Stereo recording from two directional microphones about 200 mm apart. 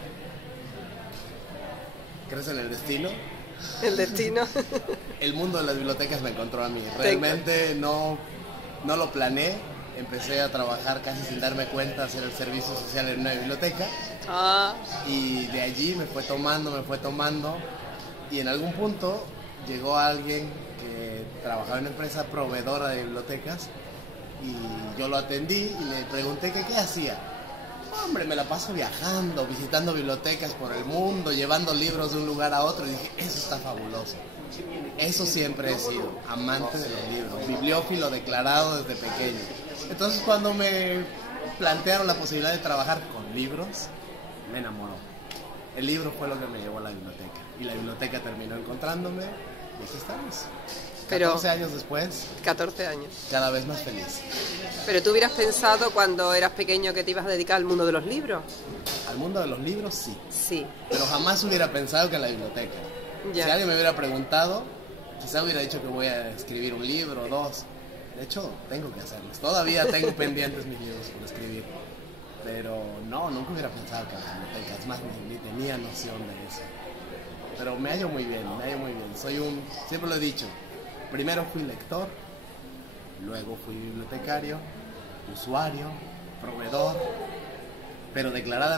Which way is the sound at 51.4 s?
15° right (ahead or behind).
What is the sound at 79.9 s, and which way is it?
Speech, 15° right (ahead or behind).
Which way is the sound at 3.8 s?
Centre (ahead or behind).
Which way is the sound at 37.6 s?
15° right (ahead or behind).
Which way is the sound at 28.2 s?
20° right (ahead or behind).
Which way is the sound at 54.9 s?
5° right (ahead or behind).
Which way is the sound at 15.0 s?
15° right (ahead or behind).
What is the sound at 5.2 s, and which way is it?
Speech, 15° right (ahead or behind).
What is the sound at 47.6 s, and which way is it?
Speech, 15° right (ahead or behind).